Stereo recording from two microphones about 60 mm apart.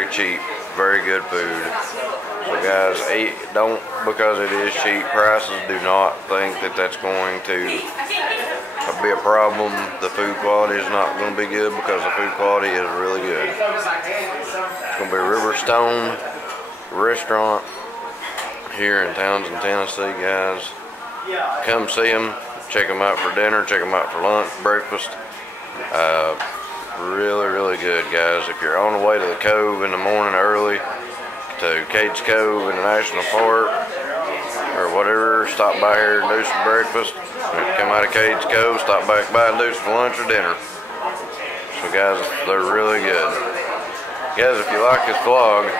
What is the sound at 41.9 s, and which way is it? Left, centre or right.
Speech, left.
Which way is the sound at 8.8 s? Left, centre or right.
Centre.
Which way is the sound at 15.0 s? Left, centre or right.
Centre.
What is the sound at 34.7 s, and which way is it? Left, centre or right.
Speech, left.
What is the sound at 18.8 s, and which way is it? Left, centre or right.
Speech, centre.